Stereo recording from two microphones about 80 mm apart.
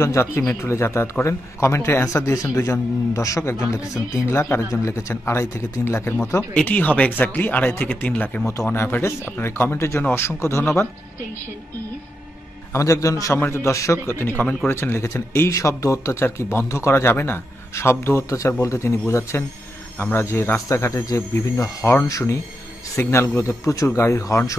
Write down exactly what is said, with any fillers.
যাত্রী মেট্রো রেলে যাতায়াত করেন। কমেন্টে অ্যান্সার দিয়েছেন দুইজন দর্শক, একজন লিখেছেন তিন লাখ, আরেকজন লিখেছেন আড়াই থেকে তিন লাখের মতো। এটি হবে এক্স্যাক্টলি আড়াই থেকে তিন লাখের মতো অন অ্যাভারেজ। আপনার এই কমেন্টের জন্য অসংখ্য ধন্যবাদ। আমাদের একজন সম্মানিত দর্শক তিনি কমেন্ট করেছেন, লিখেছেন এই শব্দ অত্যাচার কি বন্ধ করা যাবে না? শব্দ অত্যাচার বলতে তিনি বোঝাচ্ছেন আমরা যে রাস্তাঘাটে যে বিভিন্ন হর্ন শুনি, সিগন্যালগুলোতে প্রচুর গাড়ির হর্ন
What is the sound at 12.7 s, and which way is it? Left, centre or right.
Speech, left.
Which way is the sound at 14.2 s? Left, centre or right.
Left.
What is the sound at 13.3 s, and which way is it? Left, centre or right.
Speech, left.